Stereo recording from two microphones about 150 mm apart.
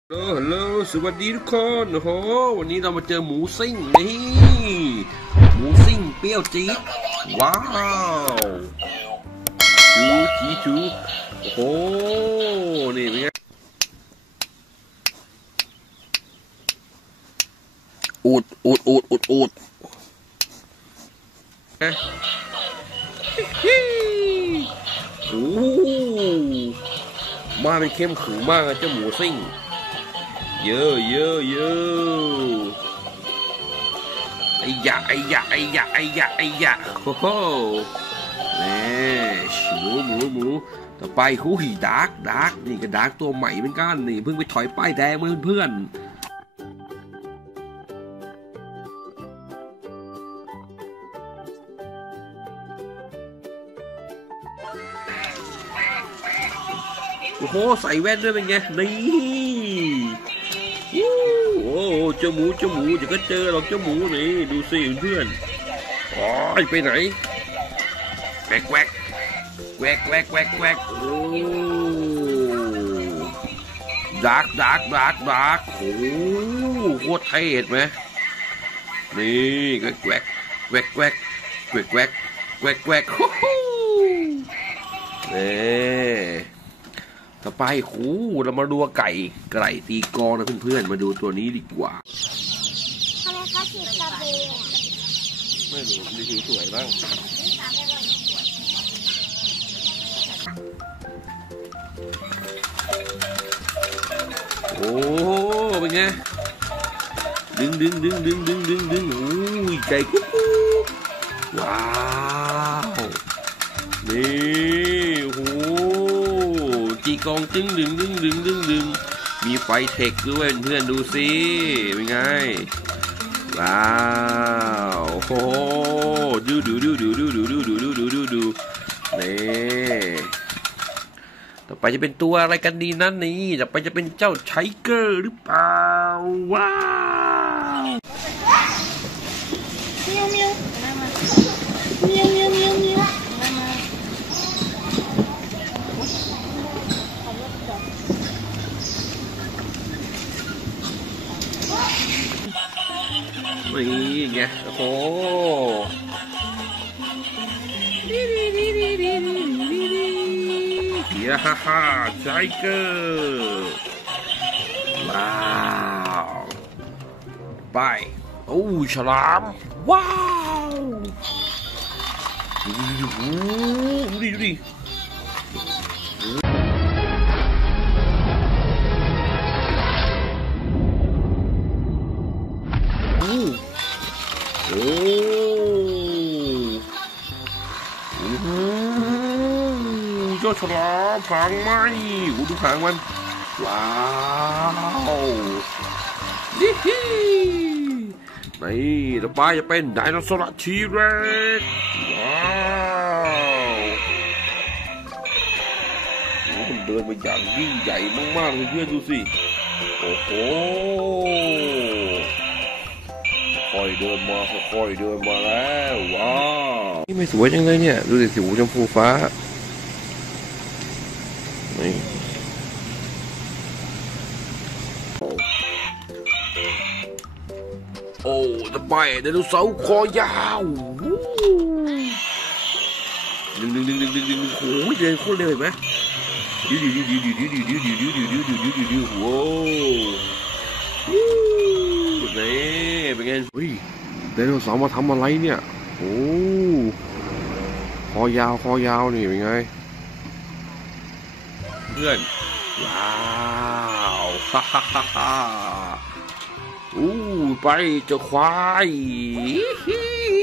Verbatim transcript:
ฮัลโหลฮัลโหลสวัสดีทุกคนโอ้โหวันนี้เรามาเจอหมูซิ่งนี่หมูซิ่งเปรี้ยวจี๊ดว้าวชูจีชูโอ้โหนี่เป็นไงอูดอูดอูดอูดอูดเอ๊ะโอ้มาเป็นเข้มขึงมากนะเจ้าหมูซิ่งเยอะเยอะเยอะไอ้ยะไอ้ยะไอ้ยะไอ้ยะไอ้ยะโอ้โหนี่หมูหมูหมูต่อไปหูหีดาร์กดาร์กนี่ก็ดาร์กตัวใหม่เหมือนกันนี่เพิ่งไปถอยป้ายแดงมาเพื่อนโอ้โหใส่แว่นด้วยเป็นไงนี่โอ้โหเจ้าหมูเจ้าหมูจะก็เจอหรอกเจ้าหมูนี่ดูสิเพื่อนอ๋อไปไหนแวกแวกแวกแวกแวกแวกโอ้ดาร์กดาร์กดาร์กดาร์กโอ้โคตรเท่เห็นไหมนี่แวกแวกแวกแวกแวกแวกแวกแวกโอ้โหนี่ต่อไปโอ้เรามาดูไก่ไก่ตีกองนะเพื่อนๆมาดูตัวนี้ดีกว่าทำไมเขาฉีดกระเบนไม่รู้ดีสีสวยบ้างโอ้เป็นไงดึงดึงดึงดึงดึงดึงดึงโอ้ยไก่กุ๊กว้าวนี่โอ้จีกองดึงดึงดึงดึงดึงดึงมีไฟเทคด้วยเพื่อนดูสิเป็นไงว้าวโอ้ดูดูดูดูดูดูดูดูดูดูดูดูนี่ต่อไปจะเป็นตัวอะไรกันดีนั่นนี่ต่อไปจะเป็นเจ้าไชเกอร์หรือเปล่าว้าวเมียวเมียวเมียวเมียวเมียวเมียวนี่ไงโอ้โหเย้ฮ่าฮ่าไชเกอร์ว้าวไปโอ้ฉลามว้าวดูดิดูดิดูดิโอ้เจ้าฉลามหางไหมดูหางมันว้าวนี่นี่ต่อไปจะเป็นไดโนเสาร์ทีเร็กว้าวมันเดินมาอย่างยิ่งใหญ่มากๆเลยเพื่อนดูสิโอ้โหค่อยเดินมาค่อยเดินมาแล้วว้าวนี่ไม่สวยจังเลยเนี่ยดูสิสีชมพูฟ้านี่โอ้ต่อไปไดโนเสาร์คอยาวดึงดึงดึงดึงดึงดึงโอ้ยเดินโคตรเร็วเห็นไหมดิวดิวดิวดิวดิวดิวดิวดิวดิวดิวดิวดิวดิวดิวโว้นี่เป็นไงเฮ้ยไดโนเสาร์มาทำอะไรเนี่ยโอ้คอยาวคอยาวนี่เป็นไงเพื่อนว้าวฮ่าฮ่าฮ่าฮ่าอู้ไปเจ้าควาย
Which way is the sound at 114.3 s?
Centre (ahead or behind).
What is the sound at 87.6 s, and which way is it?
Speech, centre (ahead or behind).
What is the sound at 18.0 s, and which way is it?
Speech, 20° left (ahead or behind).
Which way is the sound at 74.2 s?
Centre (ahead or behind).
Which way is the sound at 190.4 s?
10° right (ahead or behind).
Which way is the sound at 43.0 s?
20° right (ahead or behind).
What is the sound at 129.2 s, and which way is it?
Speech, 10° left (ahead or behind).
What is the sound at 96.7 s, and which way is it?
Speech, 5° right (ahead or behind).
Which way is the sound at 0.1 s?
Centre (ahead or behind).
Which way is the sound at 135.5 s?
20° right (ahead or behind).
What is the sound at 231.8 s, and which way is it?
Owl, centre (ahead or behind).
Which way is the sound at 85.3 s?
15° left (ahead or behind).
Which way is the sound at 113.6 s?
20° left (ahead or behind).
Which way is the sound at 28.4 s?
20° right (ahead or behind).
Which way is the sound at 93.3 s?
20° left (ahead or behind).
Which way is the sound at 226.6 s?
55° left (ahead or behind).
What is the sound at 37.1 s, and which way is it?
Music, centre (ahead or behind).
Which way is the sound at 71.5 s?
15° left (ahead or behind).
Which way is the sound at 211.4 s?
20° left (ahead or behind).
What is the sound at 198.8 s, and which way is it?
Speech, 10° left (ahead or behind).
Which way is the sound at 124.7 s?
15° right (ahead or behind).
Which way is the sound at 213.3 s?
70° right (ahead or behind).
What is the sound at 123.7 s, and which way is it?
Speech, centre (ahead or behind).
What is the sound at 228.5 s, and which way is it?
Speech, 5° left (ahead or behind).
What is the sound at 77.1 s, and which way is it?
Speech, centre (ahead or behind).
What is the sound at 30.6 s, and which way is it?
Speech, 5° right (ahead or behind).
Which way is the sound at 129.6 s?
10° left (ahead or behind).